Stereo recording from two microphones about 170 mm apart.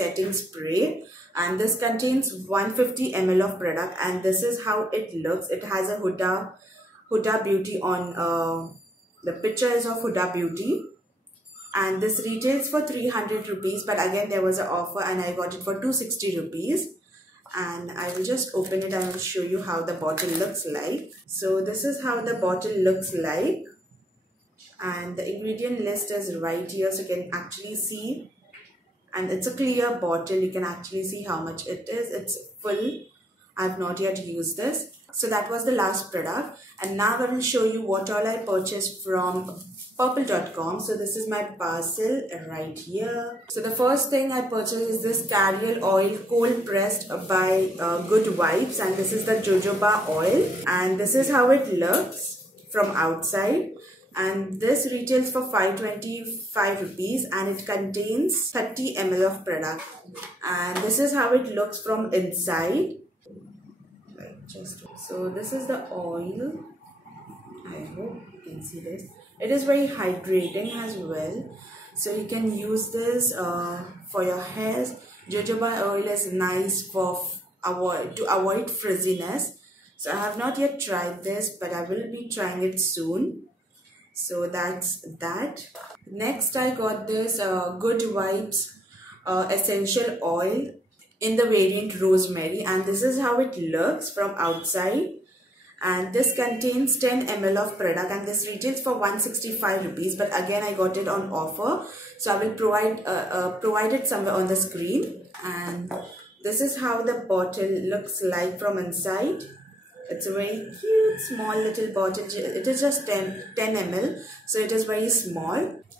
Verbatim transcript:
setting spray, and this contains one hundred fifty milliliters of product, and this is how it looks. It has a Huda Huda Beauty on uh, the picture is of Huda Beauty, and this retails for three hundred rupees, but again there was an offer and I got it for two hundred sixty rupees. And I will just open it and I will show you how the bottle looks like. So this is how the bottle looks like, and the ingredient list is right here, so you can actually see, and it's a clear bottle. You can actually see how much it is. It's full. I have not yet used this. So that was the last product, and now I will show you what all I purchased from purplle dot com. So this is my parcel right here. So the first thing I purchased is this Carrier oil cold pressed by uh, Good Vibes, and this is the jojoba oil, and this is how it looks from outside. And this retails for five hundred twenty-five rupees, and it contains thirty milliliters of product, and this is how it looks from inside. Just so this is the oil. I hope you can see this. It is very hydrating as well, so you can use this uh, for your hairs. Jojoba oil is nice for avoid to avoid frizziness. So I have not yet tried this, but I will be trying it soon. So that's that. Next I got this uh, Good Vibes uh, essential oil in the variant Rosemary, and this is how it looks from outside, and this contains ten milliliters of product, and this retails for one hundred sixty-five rupees, but again I got it on offer, so I will provide uh, uh, provide it somewhere on the screen. And this is how the bottle looks like from inside. It's a very cute small little bottle. It is just ten milliliters, so it is very small.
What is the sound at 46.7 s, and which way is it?
A woman's voice, 20° right (ahead or behind).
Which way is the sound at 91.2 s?
15° right (ahead or behind).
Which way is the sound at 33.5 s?
15° right (ahead or behind).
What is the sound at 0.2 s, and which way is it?
A woman's voice, 20° right (ahead or behind).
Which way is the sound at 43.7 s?
20° right (ahead or behind).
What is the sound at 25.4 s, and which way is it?
A woman's voice, 15° right (ahead or behind).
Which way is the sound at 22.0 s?
15° right (ahead or behind).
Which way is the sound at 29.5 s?
15° right (ahead or behind).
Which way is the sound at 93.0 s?
15° right (ahead or behind).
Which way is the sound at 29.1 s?
20° right (ahead or behind).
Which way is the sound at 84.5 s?
15° right (ahead or behind).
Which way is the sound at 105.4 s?
15° right (ahead or behind).